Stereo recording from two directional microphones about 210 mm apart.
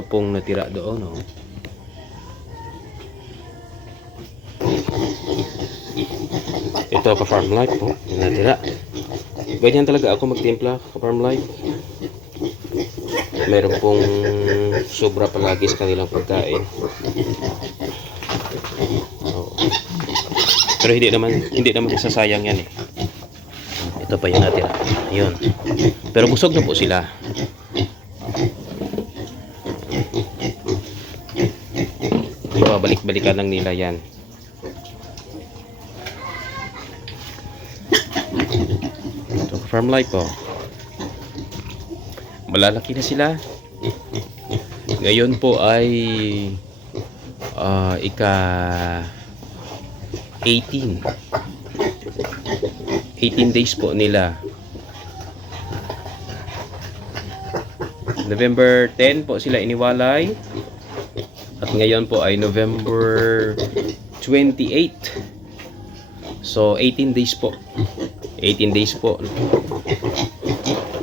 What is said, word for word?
pong natira doon, no? Ito ka farm life po, yung natira. Ganyan talaga ako magtimpla ka farm life. Meron pong sobra palagi sa kanilang pagkain. Oh. Pero hindi naman hindi naman sasayang yan eh. Ito pa yung natira. Ayun. Pero busog na po sila. Balik-balikan lang nila yan. Ito, farm life po. Malalaki na sila. Ngayon po ay uh, ika eighteen eighteen days po nila. November ten po sila iniwalay. At ngayon po ay November twenty-eight. So eighteen days po. eighteen days po.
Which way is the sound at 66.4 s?
Centre (ahead or behind).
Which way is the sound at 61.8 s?
Centre (ahead or behind).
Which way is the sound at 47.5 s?
20° right (ahead or behind).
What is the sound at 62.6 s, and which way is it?
Speech, 15° right (ahead or behind).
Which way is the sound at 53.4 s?
10° right (ahead or behind).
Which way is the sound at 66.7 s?
Centre (ahead or behind).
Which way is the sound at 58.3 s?
Centre (ahead or behind).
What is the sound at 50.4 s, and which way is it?
Speech, 60° right (ahead or behind).